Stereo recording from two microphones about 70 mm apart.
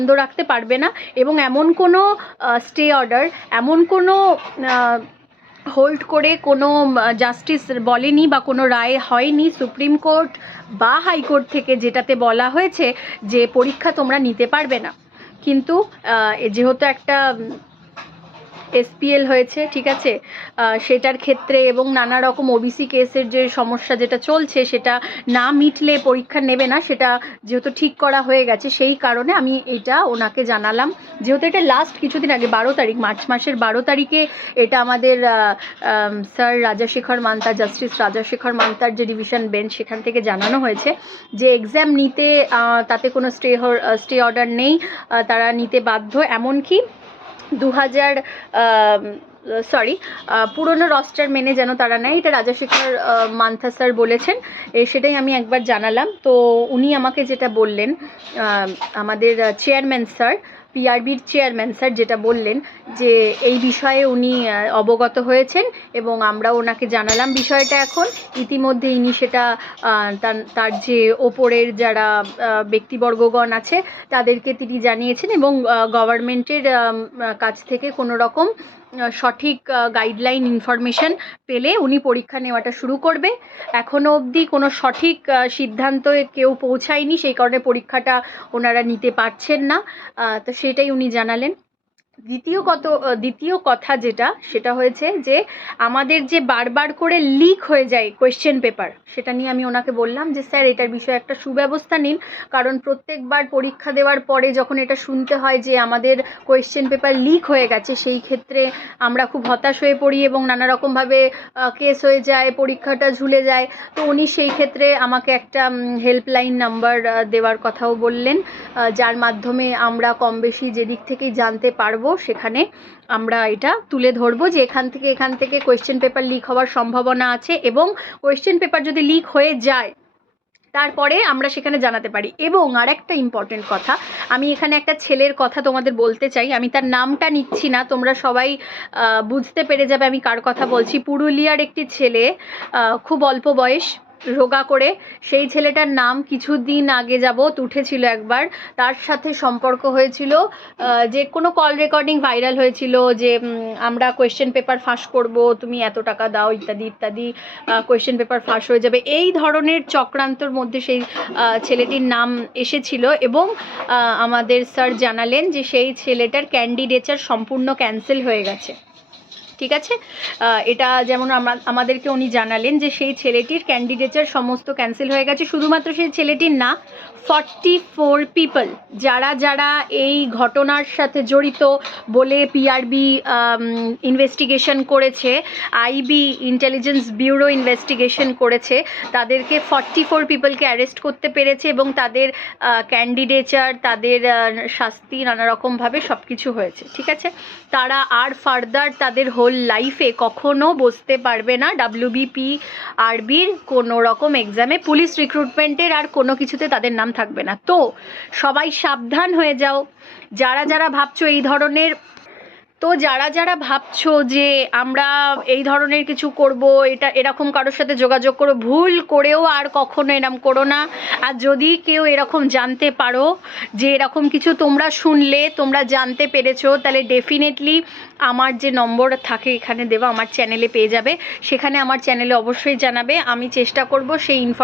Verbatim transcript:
বন্ধ রাখতে পারবে না এবং এমন কোনো স্টে অর্ডার, এমন কোনো হোল্ড করে কোনো জাস্টিস বলেনি বা কোনো রায় হয়নি সুপ্রিম কোর্ট বা হাইকোর্ট থেকে যেটাতে বলা হয়েছে যে পরীক্ষা তোমরা নিতে পারবে না। কিন্তু যেহেতু একটা এসপিএল হয়েছে, ঠিক আছে, সেটার ক্ষেত্রে এবং নানা রকম ওবিসি কেসের যে সমস্যা যেটা চলছে সেটা না মিটলে পরীক্ষা নেবে না, সেটা যেহেতু ঠিক করা হয়ে গেছে সেই কারণে আমি এটা ওনাকে জানালাম। যেহেতু এটা লাস্ট কিছুদিন আগে বারো তারিখ মার্চ মাসের বারো তারিখে এটা আমাদের sir Rajasekhar Manta, justice Rajasekhar মান্তার যে ডিভিশন বেঞ্চ সেখান থেকে জানানো হয়েছে যে এক্সাম নিতে তাতে কোনো স্টে স্টে অর্ডার নেই, তারা নিতে বাধ্য। এমনকি দু হাজার সরি পুরনো রস্টার মেনে যেন তারা নেয়, এটা রাজাশেখর মান্থা স্যার বলেছেন, সেটাই আমি একবার জানালাম। তো উনি আমাকে যেটা বললেন, আমাদের চেয়ারম্যান স্যার, পিআরবির চেয়ারম্যান স্যার যেটা বললেন যে এই বিষয়ে উনি অবগত হয়েছেন এবং আমরা ওনাকে জানালাম বিষয়টা। এখন ইতিমধ্যে ইনি সেটা তার যে ওপরের যারা ব্যক্তিবর্গগণ আছে তাদেরকে তিনি জানিয়েছেন এবং গভর্নমেন্টের কাছ থেকে কোনো রকম সঠিক গাইডলাইন ইনফরমেশন পেলে উনি পরীক্ষা নেওয়াটা শুরু করবে। এখনও অবধি কোনো সঠিক সিদ্ধান্তে কেউ পৌঁছায়নি, সেই কারণে পরীক্ষাটা ওনারা নিতে পারছেন না, তো সেটাই উনি জানালেন। দ্বিতীয় কত দ্বিতীয় কথা যেটা সেটা হয়েছে যে আমাদের যে বারবার করে লিক হয়ে যায় কোয়েশ্চেন পেপার, সেটা নিয়ে আমি ওনাকে বললাম যে স্যার এটার বিষয়ে একটা সুব্যবস্থা নিন, কারণ প্রত্যেকবার পরীক্ষা দেওয়ার পরে যখন এটা শুনতে হয় যে আমাদের কোয়েশ্চেন পেপার লিক হয়ে গেছে, সেই ক্ষেত্রে আমরা খুব হতাশ হয়ে পড়ি এবং নানা রকমভাবে কেস হয়ে যায়, পরীক্ষাটা ঝুলে যায়। তো উনি সেই ক্ষেত্রে আমাকে একটা হেল্পলাইন নাম্বার দেওয়ার কথাও বললেন, যার মাধ্যমে আমরা কম বেশি যেদিক থেকেই জানতে পারবো সেখানে আমরা এটা তুলে ধরবো যে এখান থেকে এখান থেকে কোয়েশ্চেন পেপার লিক হওয়ার সম্ভাবনা আছে এবং কোয়েশ্চেন পেপার যদি লিক হয়ে যায় তারপরে আমরা সেখানে জানাতে পারি। এবং আরেকটা ইম্পর্টেন্ট কথা, আমি এখানে একটা ছেলের কথা তোমাদের বলতে চাই, আমি তার নামটা নিচ্ছি না, তোমরা সবাই বুঝতে পেরে যাবে আমি কার কথা বলছি। পুরুলিয়ার একটি ছেলে, খুব অল্প বয়স, রোগা করে, সেই ছেলেটার নাম কিছুদিন আগে যাবত উঠেছিল একবার, তার সাথে সম্পর্ক হয়েছিল, যে কোনো কল রেকর্ডিং ভাইরাল হয়েছিল যে আমরা কোয়েশ্চেন পেপার ফাঁস করব, তুমি এত টাকা দাও ইত্যাদি ইত্যাদি, কোয়েশ্চেন পেপার ফাঁস হয়ে যাবে, এই ধরনের চক্রান্তর মধ্যে সেই ছেলেটির নাম এসেছিল এবং আমাদের স্যার জানালেন যে সেই ছেলেটার ক্যান্ডিডেচার সম্পূর্ণ ক্যান্সেল হয়ে গেছে। ঠিক আছে, এটা যেমন আমরা আমাদেরকে উনি জানালেন যে সেই ছেলেটির ক্যান্ডিডেচার সমস্ত ক্যান্সেল হয়ে গেছে। শুধুমাত্র সেই ছেলেটির না, ফর্টি ফোর পিপল যারা যারা এই ঘটনার সাথে জড়িত বলে পিআরবি ইনভেস্টিগেশন করেছে, আইবি ইন্টেলিজেন্স ব্যুরো ইনভেস্টিগেশন করেছে, তাদেরকে ফর্টি ফোর পিপলকে অ্যারেস্ট করতে পেরেছে এবং তাদের ক্যান্ডিডেচার, তাদের শাস্তি নানা রকমভাবে সব কিছু হয়েছে। ঠিক আছে, তারা আর ফার্দার তাদের হোল লাইফে কখনো বসতে পারবে না ডাব্লিউবিপি আরবির কোনো রকম এক্সামে, পুলিশ রিক্রুটমেন্টের আর কোনো কিছুতে তাদের নাম থাকবে না। তো সবাই সাবধান হয়ে যাও যারা যারা ভাবছো এই ধরনের তো যারা যারা ভাবছো যে আমরা এই ধরনের কিছু করব, এটা এরকম কারোর সাথে যোগাযোগ করো, ভুল করেও আর কখনো এরকম করো না। আর যদি কেউ এরকম জানতে পারো যে এরকম কিছু তোমরা শুনলে, তোমরা জানতে পেরেছো, তাহলে ডেফিনেটলি আমার যে নম্বর থাকে এখানে দেওয়া, আমার চ্যানেলে পেয়ে যাবে, সেখানে আমার চ্যানেলে অবশ্যই জানাবে। আমি চেষ্টা করব সেই ইনফরমেশন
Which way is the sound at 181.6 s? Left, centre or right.
Centre.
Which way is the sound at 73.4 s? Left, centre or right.
Right.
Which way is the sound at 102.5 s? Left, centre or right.
Right.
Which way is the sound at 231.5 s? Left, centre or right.
Right.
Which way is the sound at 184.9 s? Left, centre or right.
Right.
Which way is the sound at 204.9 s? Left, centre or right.
Right.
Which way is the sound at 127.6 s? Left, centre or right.
Right.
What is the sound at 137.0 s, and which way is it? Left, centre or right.
A woman's voice, right.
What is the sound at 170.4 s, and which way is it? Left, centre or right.
Speech, centre.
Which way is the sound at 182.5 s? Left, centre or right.
Right.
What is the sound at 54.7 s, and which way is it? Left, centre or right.
A woman's voice, right.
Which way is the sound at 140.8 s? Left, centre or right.
Right.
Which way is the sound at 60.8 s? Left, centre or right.
Right.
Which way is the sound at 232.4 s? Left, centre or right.
Right.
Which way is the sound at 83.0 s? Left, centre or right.
Right.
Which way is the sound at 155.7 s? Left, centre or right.
Right.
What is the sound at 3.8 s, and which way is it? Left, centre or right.
Speech, centre.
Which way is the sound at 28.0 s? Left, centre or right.
Right.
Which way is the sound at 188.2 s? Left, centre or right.
Right.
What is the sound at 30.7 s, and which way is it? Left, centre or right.
A woman's voice, right.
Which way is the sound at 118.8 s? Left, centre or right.
Right.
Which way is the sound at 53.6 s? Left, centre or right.
Right.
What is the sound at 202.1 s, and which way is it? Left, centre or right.
Speech, right.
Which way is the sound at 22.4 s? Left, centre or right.
Right.